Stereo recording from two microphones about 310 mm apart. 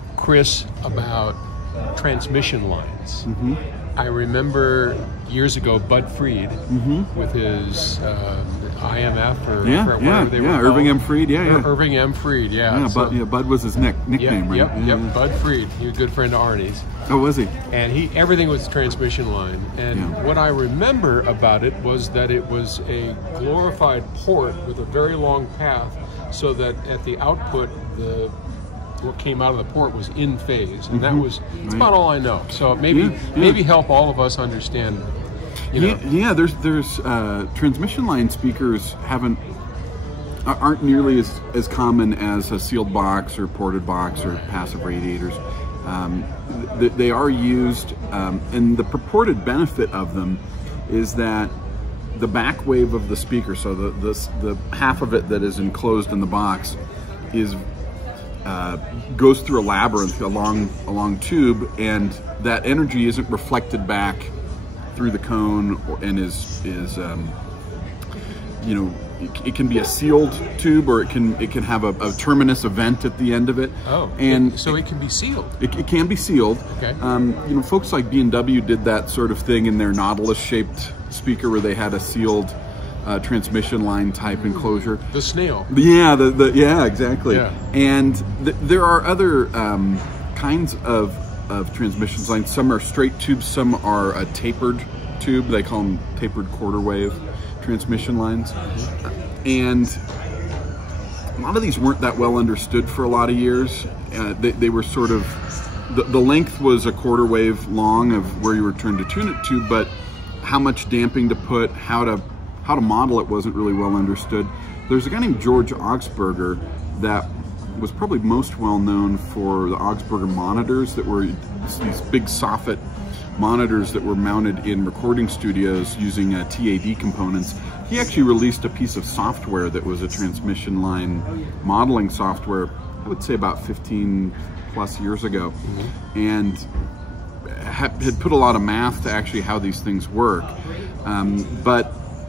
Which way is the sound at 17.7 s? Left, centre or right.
Centre.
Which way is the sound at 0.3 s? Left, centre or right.
Left.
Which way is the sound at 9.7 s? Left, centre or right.
Centre.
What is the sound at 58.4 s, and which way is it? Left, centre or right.
Speech, centre.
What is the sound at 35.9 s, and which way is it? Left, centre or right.
Speech, centre.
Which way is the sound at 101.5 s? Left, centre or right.
Centre.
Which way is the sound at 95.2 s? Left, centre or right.
Centre.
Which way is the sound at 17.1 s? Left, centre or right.
Centre.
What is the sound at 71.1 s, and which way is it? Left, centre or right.
Speech, centre.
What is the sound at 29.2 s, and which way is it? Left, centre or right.
Speech, centre.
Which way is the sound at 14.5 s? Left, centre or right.
Centre.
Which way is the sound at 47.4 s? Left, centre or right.
Centre.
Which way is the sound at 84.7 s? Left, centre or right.
Centre.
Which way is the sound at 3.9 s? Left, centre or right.
Centre.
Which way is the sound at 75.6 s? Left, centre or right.
Centre.